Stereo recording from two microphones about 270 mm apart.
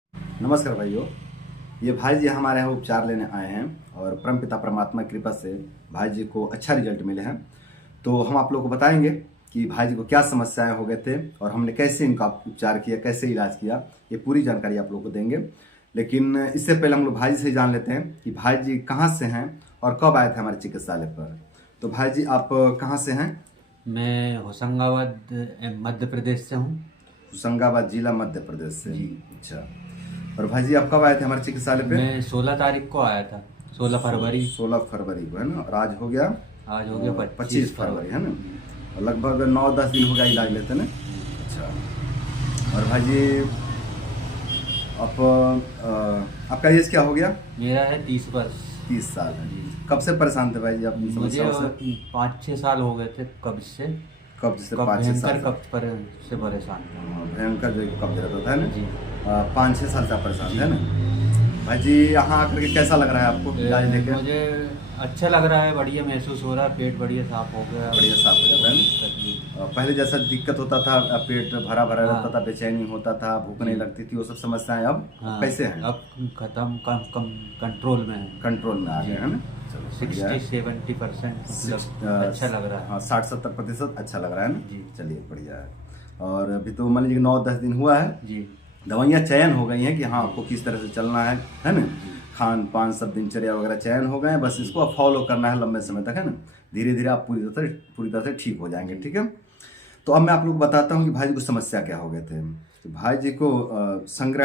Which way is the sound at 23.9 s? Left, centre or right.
Centre.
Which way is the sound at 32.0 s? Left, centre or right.
Centre.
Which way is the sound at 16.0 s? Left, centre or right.
Centre.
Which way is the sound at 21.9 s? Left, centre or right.
Centre.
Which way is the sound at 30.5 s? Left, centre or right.
Centre.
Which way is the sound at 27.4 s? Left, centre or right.
Centre.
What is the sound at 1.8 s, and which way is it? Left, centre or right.
Speech, centre.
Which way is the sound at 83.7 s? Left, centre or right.
Centre.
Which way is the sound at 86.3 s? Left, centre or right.
Centre.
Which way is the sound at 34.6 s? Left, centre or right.
Centre.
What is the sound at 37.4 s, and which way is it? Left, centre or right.
Speech, centre.